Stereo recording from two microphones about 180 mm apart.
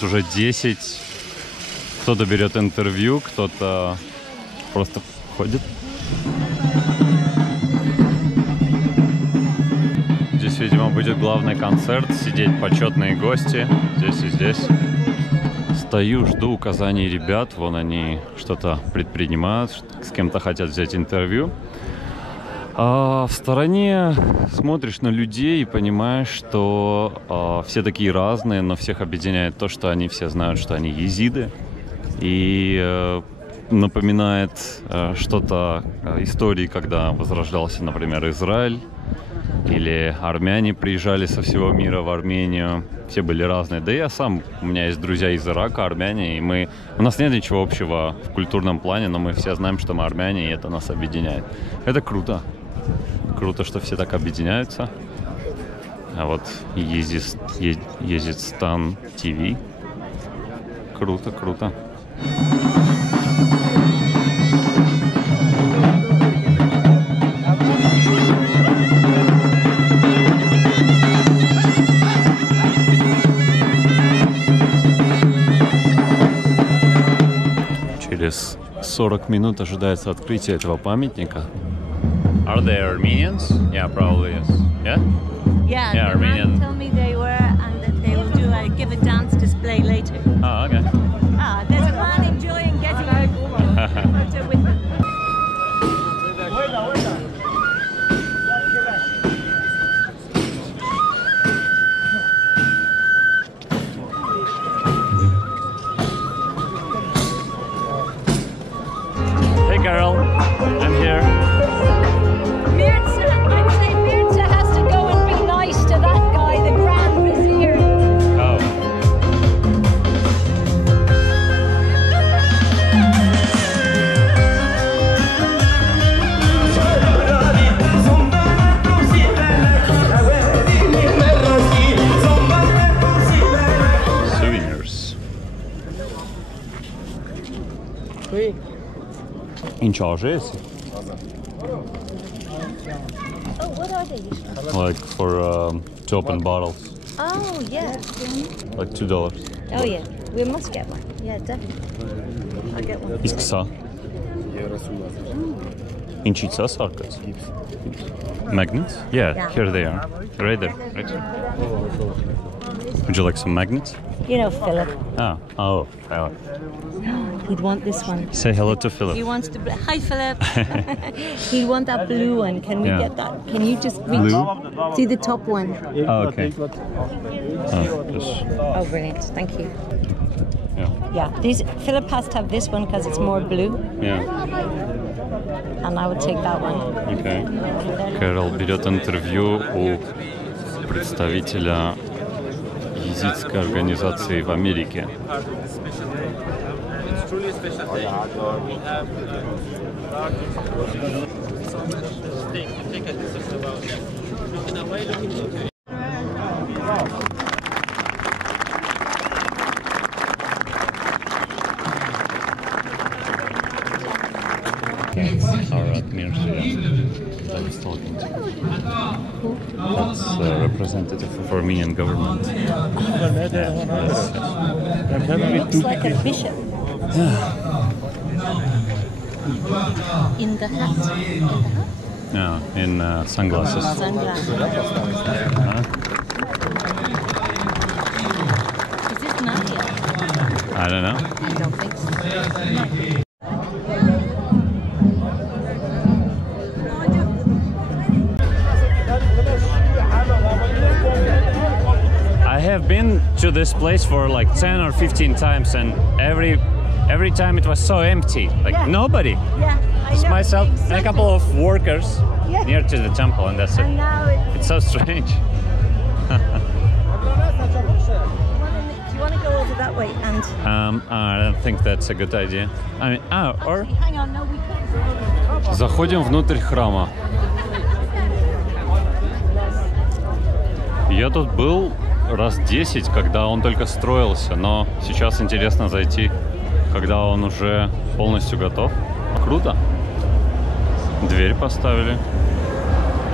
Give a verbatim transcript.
Уже десять. Кто-то берет интервью, кто-то просто ходит. Здесь, видимо, будет главный концерт. Сидеть почетные гости. Здесь и здесь. Стою, жду указаний ребят. Вон они что-то предпринимают, с кем-то хотят взять интервью. А в стороне смотришь на людей и понимаешь, что а, все такие разные, но всех объединяет то, что они все знают, что они езиды. И а, напоминает а, что-то а, истории, когда возрождался, например, Израиль. Или армяне приезжали со всего мира в Армению. Все были разные. Да я сам, у меня есть друзья из Ирака, армяне, и мы... У нас нет ничего общего в культурном плане, но мы все знаем, что мы армяне, и это нас объединяет. Это круто. Круто, что все так объединяются. А вот Езидстан ТВ. Круто, круто. Через сорок минут ожидается открытие этого памятника. Are they Armenians? Yeah, probably yes. Yeah? Yeah, yeah, Armenian. Told me they were, and that they will do a, give a dance display later. Oh, okay. Ah, there's a man enjoying getting a photo with them. Hey, Carol. I'm here. In charges? Oh, what are these? Like for um, to open bottles. Oh, yeah. Like two dollars. Oh, yeah. We must get one. Yeah, definitely. I'll get one. Is kısa? In Chitsa sarkas? Magnets? Yeah, yeah, here they are. Right there. Right there. Would you like some magnets? You know Philip. Ah, oh, Philip. He'd want this one. Say hello to Philip. He wants to. Hi, Philip. He'd want that blue one. Can we yeah. get that? Can you just reach? Blue? See the top one? Oh, okay. Oh, just... oh, brilliant. Thank you. Yeah. Yeah. These Philip has to have this one because it's more blue. Yeah. And I would take that one. Okay. Кэрол берет интервью у представителя езидской организации в Америке. Arat Mirza that is talking to. That's a representative of Armenian government. Looks like a bishop. In the hat. In the hat? Yeah, in uh, sunglasses. Sunglasses. Huh? Is this Nadia? I don't know. I don't think so. No. I have been to this place for like ten or fifteen times, and every every time it was so empty, like yeah. nobody. Yeah, I Just know. myself exactly. and a couple of workers yeah. near to the temple, and that's it. And now it's, it's so strange. Do you want to go over that way? And um, I don't think that's a good idea. I mean, oh, or Actually, hang on, no, we couldn't. Заходим внутрь храма. Я тут был раз десять, когда он только строился, но сейчас интересно зайти, когда он уже полностью готов. Круто. Дверь поставили.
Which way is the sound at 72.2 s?
30° right (ahead or behind).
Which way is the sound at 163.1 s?
Centre (ahead or behind).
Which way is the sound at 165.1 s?
35° left (ahead or behind).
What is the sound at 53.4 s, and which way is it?
Speech, centre (ahead or behind).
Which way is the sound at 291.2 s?
Centre (ahead or behind).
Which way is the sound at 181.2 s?
Centre (ahead or behind).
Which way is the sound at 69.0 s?
5° left (ahead or behind).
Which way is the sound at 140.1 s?
30° left (ahead or behind).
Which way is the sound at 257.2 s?
35° left (ahead or behind).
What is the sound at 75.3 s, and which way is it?
Bagpipes, centre (ahead or behind).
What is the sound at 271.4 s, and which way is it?
Speech, 35° left (ahead or behind).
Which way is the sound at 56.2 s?
Centre (ahead or behind).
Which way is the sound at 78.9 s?
Centre (ahead or behind).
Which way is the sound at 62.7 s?
5° left (ahead or behind).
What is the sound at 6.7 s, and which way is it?
Music, 5° left (ahead or behind).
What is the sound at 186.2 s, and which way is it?
Speech, 5° right (ahead or behind).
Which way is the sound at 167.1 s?
30° right (ahead or behind).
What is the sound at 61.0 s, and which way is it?
Speech, centre (ahead or behind).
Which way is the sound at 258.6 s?
5° right (ahead or behind).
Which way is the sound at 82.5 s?
5° right (ahead or behind).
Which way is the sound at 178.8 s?
35° right (ahead or behind).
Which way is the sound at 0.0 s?
5° left (ahead or behind).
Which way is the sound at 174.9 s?
20° right (ahead or behind).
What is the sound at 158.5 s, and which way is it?
Speech, centre (ahead or behind).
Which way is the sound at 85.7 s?
Centre (ahead or behind).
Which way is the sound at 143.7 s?
30° left (ahead or behind).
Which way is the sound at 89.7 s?
Centre (ahead or behind).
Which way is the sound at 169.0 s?
Centre (ahead or behind).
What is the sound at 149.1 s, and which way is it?
Speech, 35° left (ahead or behind).